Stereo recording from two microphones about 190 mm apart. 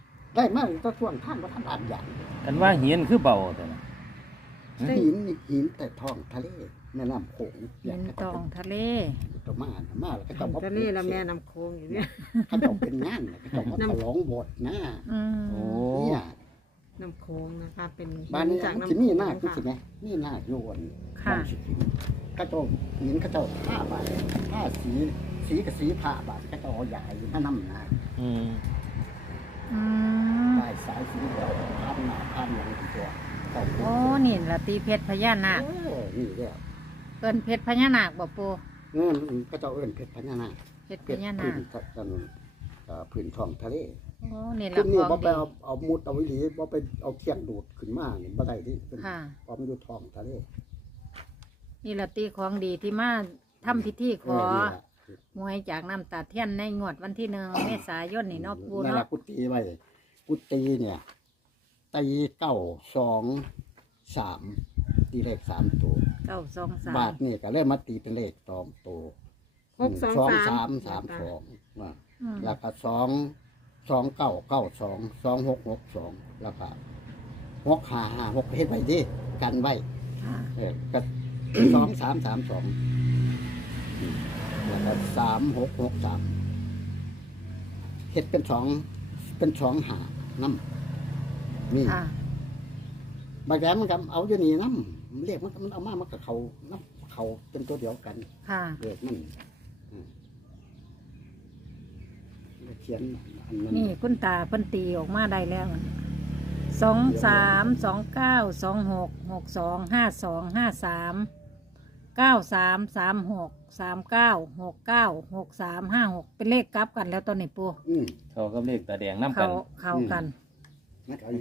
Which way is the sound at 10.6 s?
55° left (ahead or behind).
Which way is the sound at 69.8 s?
55° left (ahead or behind).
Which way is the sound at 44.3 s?
5° right (ahead or behind).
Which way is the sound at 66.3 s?
15° right (ahead or behind).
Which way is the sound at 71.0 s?
50° left (ahead or behind).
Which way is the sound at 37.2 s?
5° right (ahead or behind).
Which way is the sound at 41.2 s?
5° right (ahead or behind).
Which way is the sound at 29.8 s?
15° right (ahead or behind).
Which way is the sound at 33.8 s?
10° right (ahead or behind).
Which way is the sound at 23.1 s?
10° right (ahead or behind).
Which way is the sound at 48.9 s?
5° right (ahead or behind).